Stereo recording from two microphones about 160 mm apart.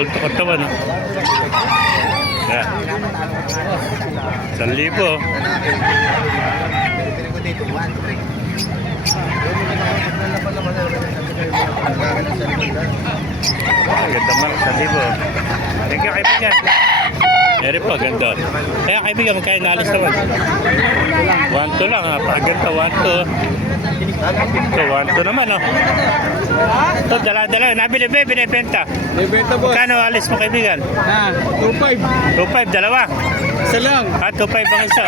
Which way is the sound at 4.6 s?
20° right (ahead or behind).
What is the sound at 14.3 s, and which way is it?
Speech, 25° left (ahead or behind).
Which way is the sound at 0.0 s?
30° right (ahead or behind).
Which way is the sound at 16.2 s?
25° right (ahead or behind).